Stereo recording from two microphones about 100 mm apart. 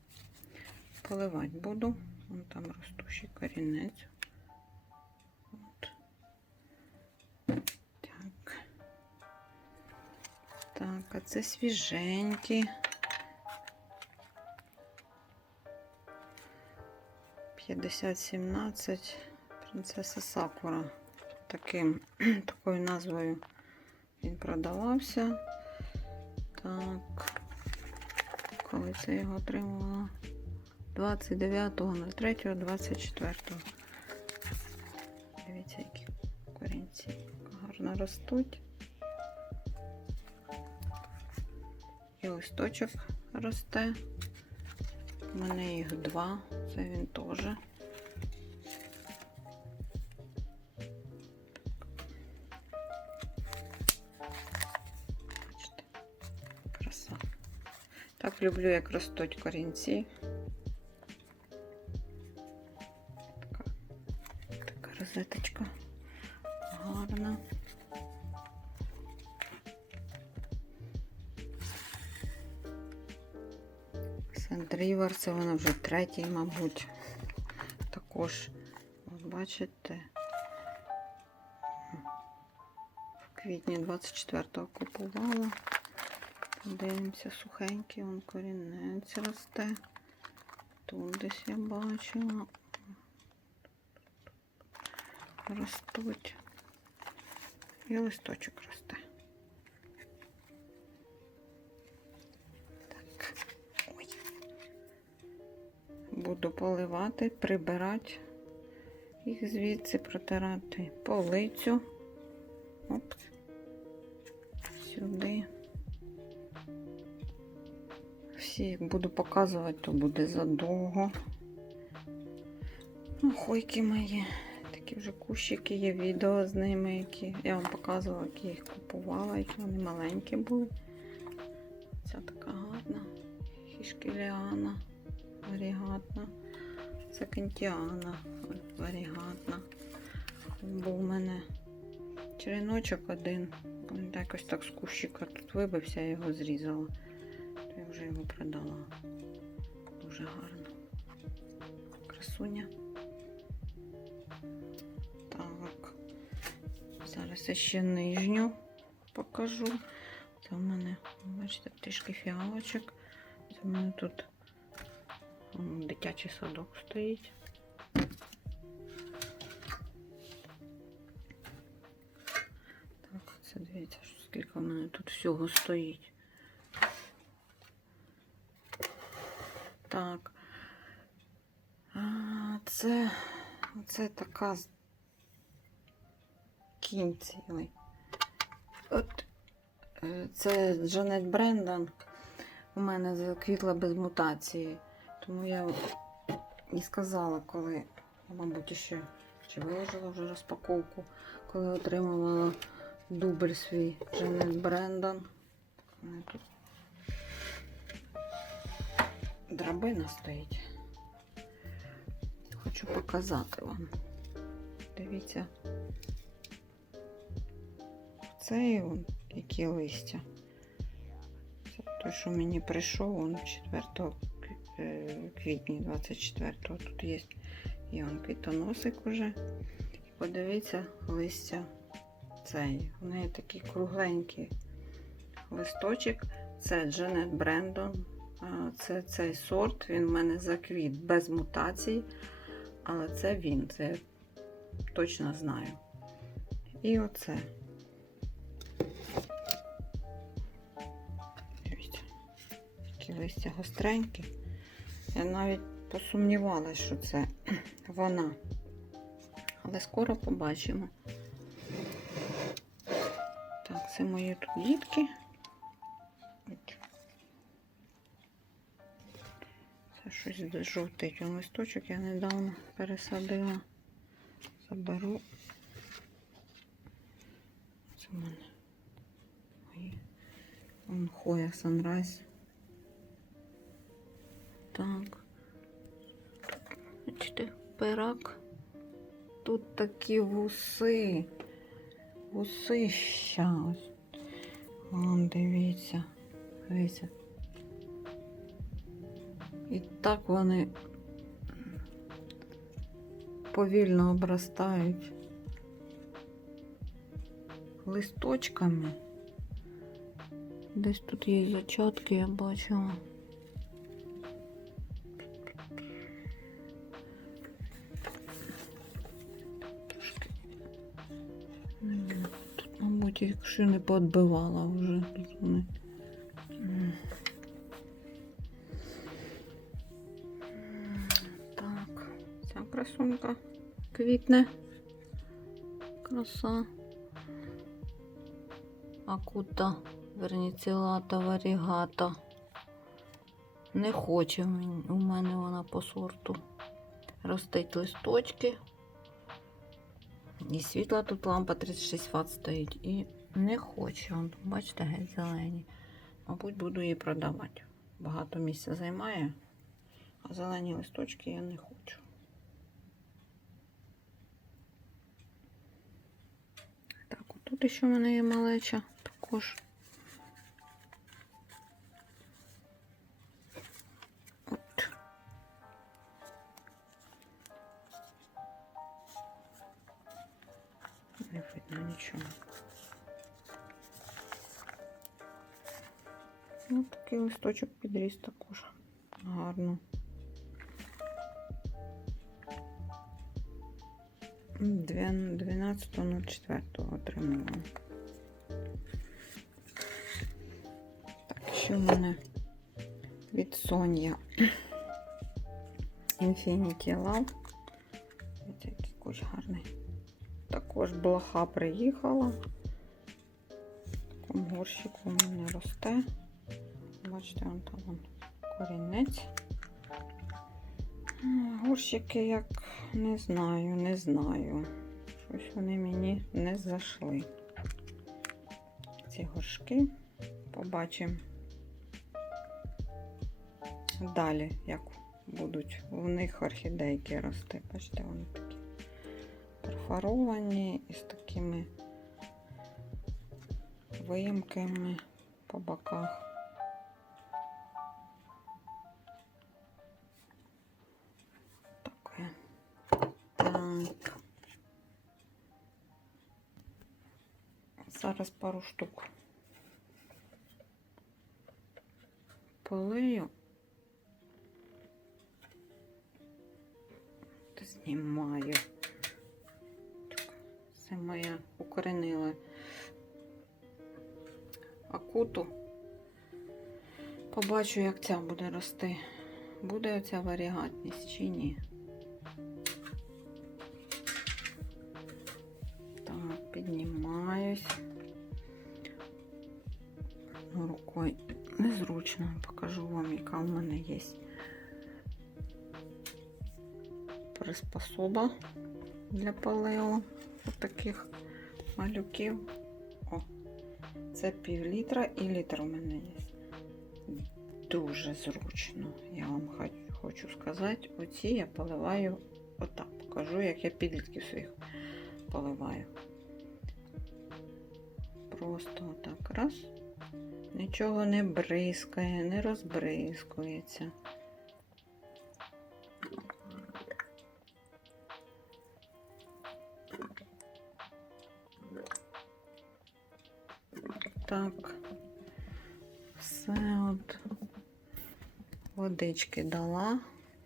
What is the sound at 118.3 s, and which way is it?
Speech, centre (ahead or behind).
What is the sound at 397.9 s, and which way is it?
Music, centre (ahead or behind).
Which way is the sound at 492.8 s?
Centre (ahead or behind).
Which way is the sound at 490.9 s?
25° left (ahead or behind).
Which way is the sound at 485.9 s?
30° left (ahead or behind).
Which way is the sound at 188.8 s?
40° right (ahead or behind).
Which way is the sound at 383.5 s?
5° left (ahead or behind).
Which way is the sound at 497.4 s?
45° right (ahead or behind).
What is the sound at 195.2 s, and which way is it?
Speech, 55° right (ahead or behind).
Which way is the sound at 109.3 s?
5° right (ahead or behind).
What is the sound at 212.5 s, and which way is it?
Music, 30° right (ahead or behind).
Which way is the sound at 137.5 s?
10° left (ahead or behind).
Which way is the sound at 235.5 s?
15° right (ahead or behind).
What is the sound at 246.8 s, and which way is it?
Speech, 10° right (ahead or behind).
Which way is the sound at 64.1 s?
Centre (ahead or behind).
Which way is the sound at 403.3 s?
55° left (ahead or behind).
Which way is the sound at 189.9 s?
40° right (ahead or behind).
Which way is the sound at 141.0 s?
Centre (ahead or behind).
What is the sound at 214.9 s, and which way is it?
Speech, 10° right (ahead or behind).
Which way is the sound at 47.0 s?
5° right (ahead or behind).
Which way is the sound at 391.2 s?
Centre (ahead or behind).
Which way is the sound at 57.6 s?
Centre (ahead or behind).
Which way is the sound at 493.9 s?
20° right (ahead or behind).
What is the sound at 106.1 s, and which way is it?
Speech, 5° left (ahead or behind).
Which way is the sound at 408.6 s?
5° left (ahead or behind).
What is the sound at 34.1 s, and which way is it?
Music, 20° left (ahead or behind).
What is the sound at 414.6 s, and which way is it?
Speech, 15° left (ahead or behind).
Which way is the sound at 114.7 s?
35° right (ahead or behind).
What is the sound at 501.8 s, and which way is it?
Speech, 5° right (ahead or behind).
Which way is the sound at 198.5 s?
55° right (ahead or behind).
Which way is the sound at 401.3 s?
60° left (ahead or behind).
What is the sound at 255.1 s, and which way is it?
Speech, 10° right (ahead or behind).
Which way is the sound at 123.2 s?
Centre (ahead or behind).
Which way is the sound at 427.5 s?
20° left (ahead or behind).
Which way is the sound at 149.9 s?
Centre (ahead or behind).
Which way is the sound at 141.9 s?
Centre (ahead or behind).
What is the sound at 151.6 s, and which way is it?
Music, centre (ahead or behind).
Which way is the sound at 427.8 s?
Centre (ahead or behind).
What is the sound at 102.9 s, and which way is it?
Music, 5° left (ahead or behind).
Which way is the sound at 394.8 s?
25° left (ahead or behind).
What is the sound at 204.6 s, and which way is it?
A woman's voice, 40° right (ahead or behind).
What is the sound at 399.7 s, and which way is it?
Music, 30° left (ahead or behind).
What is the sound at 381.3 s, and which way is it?
Speech, 10° left (ahead or behind).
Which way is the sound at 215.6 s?
Centre (ahead or behind).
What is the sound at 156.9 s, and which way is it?
Speech, 5° left (ahead or behind).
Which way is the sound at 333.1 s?
5° left (ahead or behind).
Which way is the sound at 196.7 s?
45° right (ahead or behind).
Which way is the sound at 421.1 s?
20° left (ahead or behind).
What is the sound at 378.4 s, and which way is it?
Music, centre (ahead or behind).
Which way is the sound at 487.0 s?
15° left (ahead or behind).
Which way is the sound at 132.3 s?
Centre (ahead or behind).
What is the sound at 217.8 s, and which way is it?
Speech, 5° right (ahead or behind).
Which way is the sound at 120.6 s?
5° right (ahead or behind).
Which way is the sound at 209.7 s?
25° right (ahead or behind).